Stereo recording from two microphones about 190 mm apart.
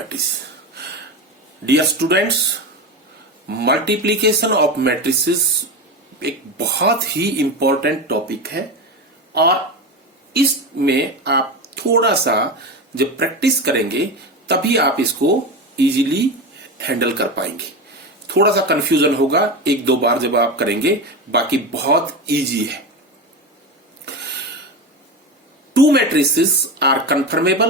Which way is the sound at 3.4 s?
60° right (ahead or behind).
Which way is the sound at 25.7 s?
60° right (ahead or behind).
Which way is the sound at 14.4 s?
60° right (ahead or behind).